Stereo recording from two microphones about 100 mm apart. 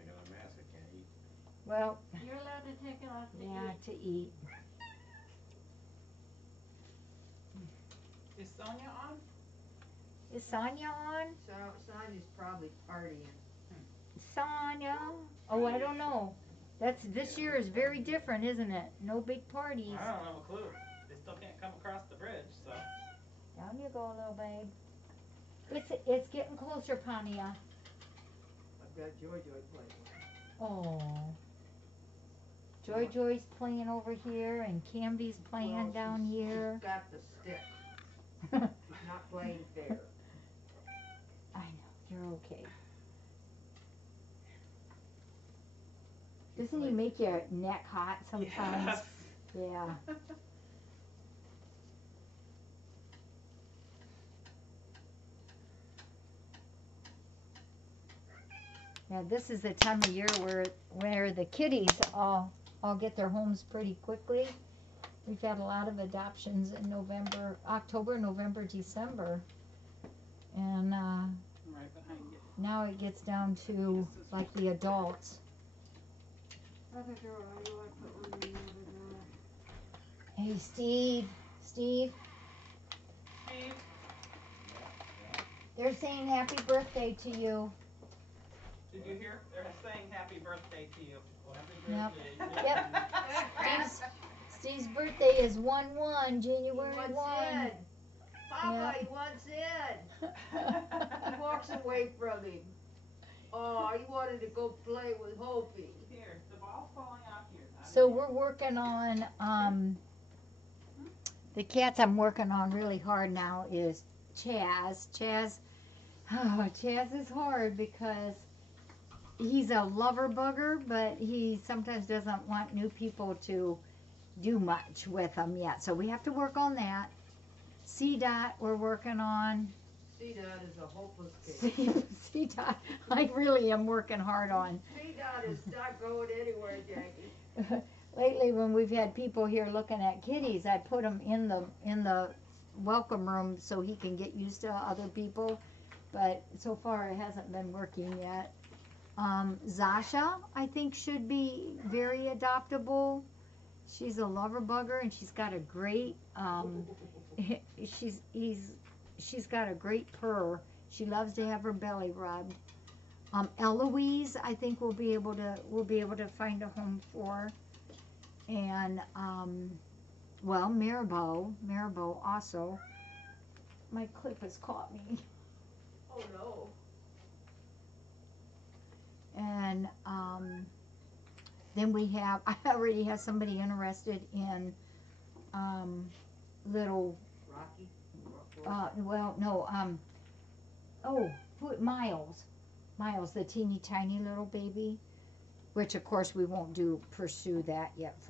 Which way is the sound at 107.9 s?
35° right (ahead or behind).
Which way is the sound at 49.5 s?
30° left (ahead or behind).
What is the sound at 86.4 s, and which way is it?
Speech, 15° right (ahead or behind).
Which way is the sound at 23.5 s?
5° left (ahead or behind).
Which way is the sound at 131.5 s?
30° left (ahead or behind).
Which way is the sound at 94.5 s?
35° right (ahead or behind).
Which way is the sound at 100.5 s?
35° right (ahead or behind).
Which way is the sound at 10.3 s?
15° left (ahead or behind).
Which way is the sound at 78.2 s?
40° right (ahead or behind).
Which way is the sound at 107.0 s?
5° left (ahead or behind).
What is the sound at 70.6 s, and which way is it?
Speech, 40° right (ahead or behind).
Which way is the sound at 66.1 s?
40° right (ahead or behind).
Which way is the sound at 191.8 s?
20° left (ahead or behind).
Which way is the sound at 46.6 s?
30° left (ahead or behind).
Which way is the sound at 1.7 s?
15° left (ahead or behind).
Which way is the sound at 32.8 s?
10° left (ahead or behind).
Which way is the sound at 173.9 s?
25° left (ahead or behind).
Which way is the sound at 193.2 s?
30° left (ahead or behind).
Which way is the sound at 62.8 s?
45° right (ahead or behind).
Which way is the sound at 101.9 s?
10° right (ahead or behind).